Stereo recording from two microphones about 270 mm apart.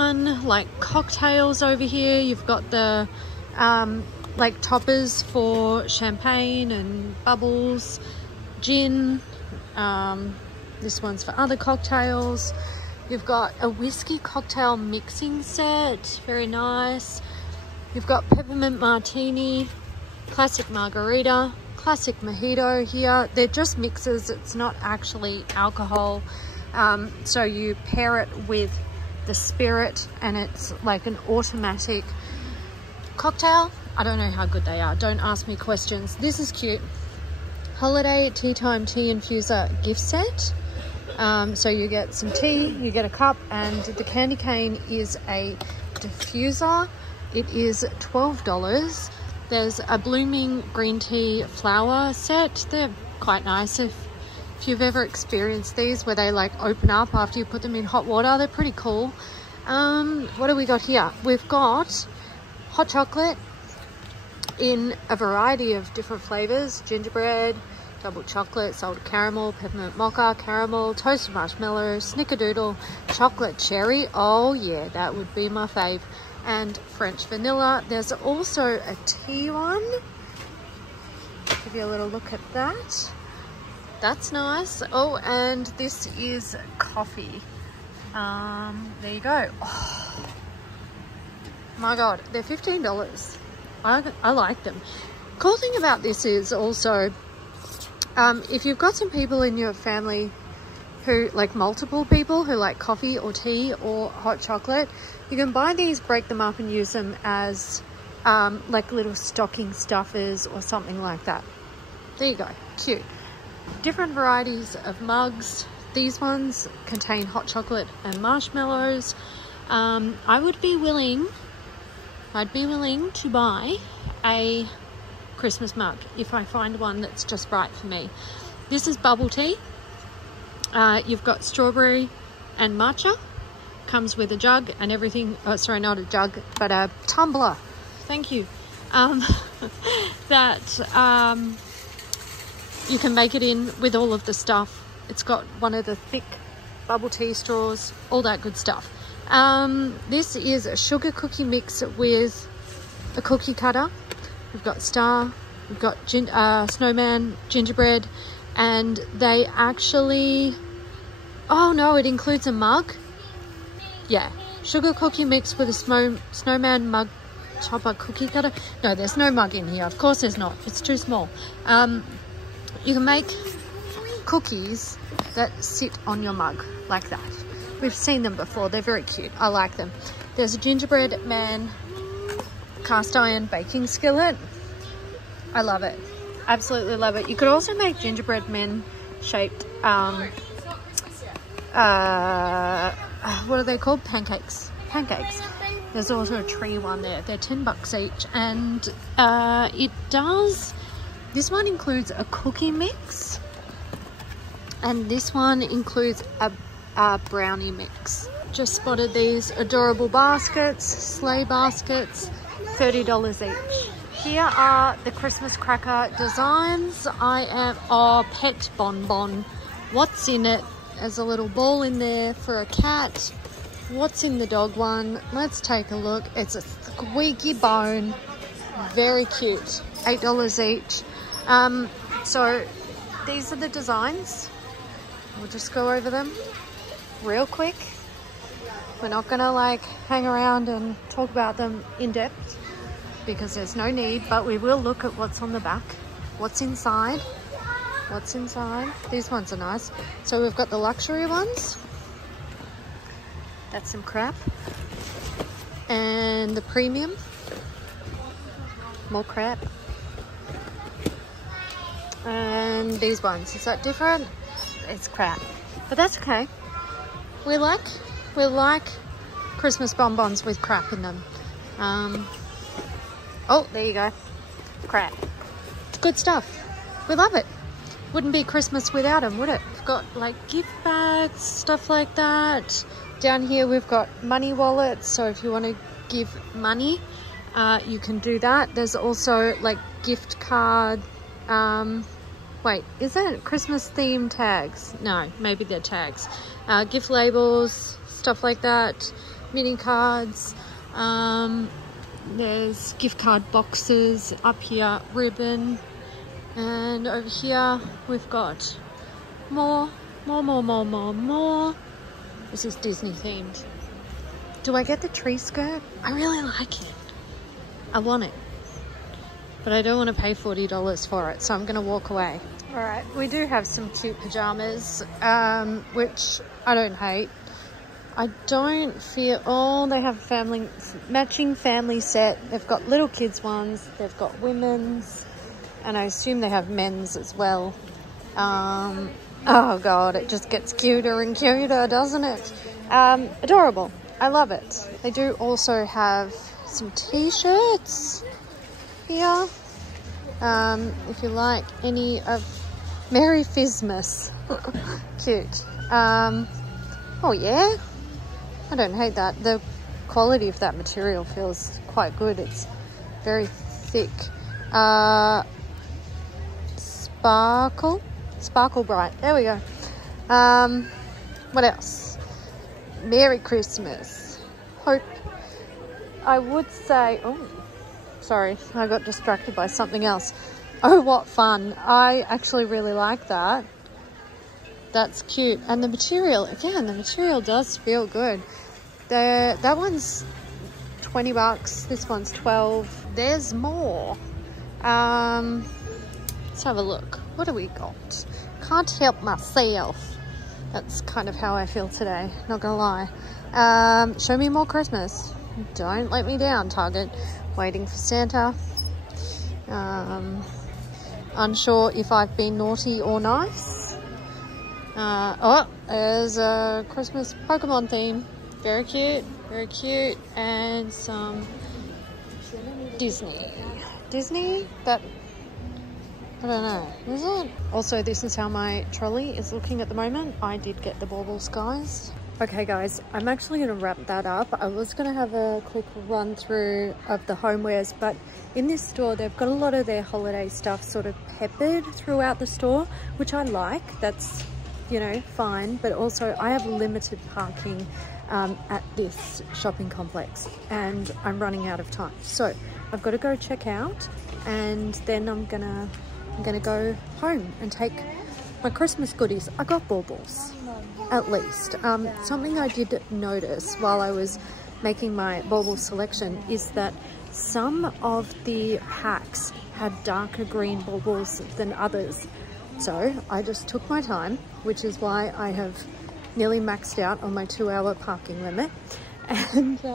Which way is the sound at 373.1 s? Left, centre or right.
Centre.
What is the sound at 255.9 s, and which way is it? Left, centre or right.
A woman's voice, centre.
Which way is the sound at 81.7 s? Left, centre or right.
Centre.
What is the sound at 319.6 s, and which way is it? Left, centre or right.
Speech, left.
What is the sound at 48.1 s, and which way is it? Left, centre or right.
A woman's voice, centre.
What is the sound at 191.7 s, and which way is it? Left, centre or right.
Speech, centre.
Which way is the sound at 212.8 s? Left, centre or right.
Centre.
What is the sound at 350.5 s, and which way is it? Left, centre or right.
A woman's voice, centre.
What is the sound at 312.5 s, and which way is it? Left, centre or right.
Speech, centre.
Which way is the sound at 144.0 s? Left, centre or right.
Centre.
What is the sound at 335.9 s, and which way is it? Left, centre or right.
Speech, centre.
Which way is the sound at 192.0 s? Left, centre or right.
Centre.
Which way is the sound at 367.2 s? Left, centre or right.
Centre.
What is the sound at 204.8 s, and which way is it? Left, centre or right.
Speech, centre.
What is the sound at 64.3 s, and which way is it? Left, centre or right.
A woman's voice, centre.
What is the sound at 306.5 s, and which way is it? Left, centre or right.
Speech, centre.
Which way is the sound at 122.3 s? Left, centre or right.
Centre.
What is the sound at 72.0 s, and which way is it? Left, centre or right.
Speech, centre.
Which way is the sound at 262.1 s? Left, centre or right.
Centre.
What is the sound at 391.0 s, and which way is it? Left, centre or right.
A woman's voice, centre.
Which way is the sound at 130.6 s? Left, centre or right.
Centre.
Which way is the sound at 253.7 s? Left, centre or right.
Centre.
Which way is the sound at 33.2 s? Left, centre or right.
Centre.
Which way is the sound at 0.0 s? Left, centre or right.
Left.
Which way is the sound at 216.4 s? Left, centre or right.
Centre.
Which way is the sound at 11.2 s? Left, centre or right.
Centre.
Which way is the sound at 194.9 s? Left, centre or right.
Centre.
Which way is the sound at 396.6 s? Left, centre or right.
Centre.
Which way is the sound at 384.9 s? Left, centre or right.
Centre.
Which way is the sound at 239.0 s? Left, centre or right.
Centre.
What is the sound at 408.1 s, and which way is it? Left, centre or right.
Speech, centre.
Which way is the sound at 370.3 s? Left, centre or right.
Centre.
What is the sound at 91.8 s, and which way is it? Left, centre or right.
Speech, centre.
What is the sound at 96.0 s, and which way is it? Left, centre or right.
A woman's voice, centre.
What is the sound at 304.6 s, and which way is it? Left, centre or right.
Speech, left.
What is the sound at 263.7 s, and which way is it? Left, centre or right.
A woman's voice, centre.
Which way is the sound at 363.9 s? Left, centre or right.
Centre.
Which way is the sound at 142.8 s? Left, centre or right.
Centre.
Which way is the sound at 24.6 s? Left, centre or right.
Centre.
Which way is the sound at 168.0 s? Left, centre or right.
Centre.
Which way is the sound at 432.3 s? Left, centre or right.
Centre.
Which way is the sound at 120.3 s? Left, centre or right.
Left.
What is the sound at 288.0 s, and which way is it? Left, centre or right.
Speech, centre.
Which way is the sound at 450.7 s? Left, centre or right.
Centre.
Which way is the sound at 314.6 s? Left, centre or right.
Centre.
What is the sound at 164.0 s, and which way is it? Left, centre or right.
A woman's voice, centre.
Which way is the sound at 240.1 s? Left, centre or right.
Centre.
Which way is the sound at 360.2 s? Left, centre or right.
Centre.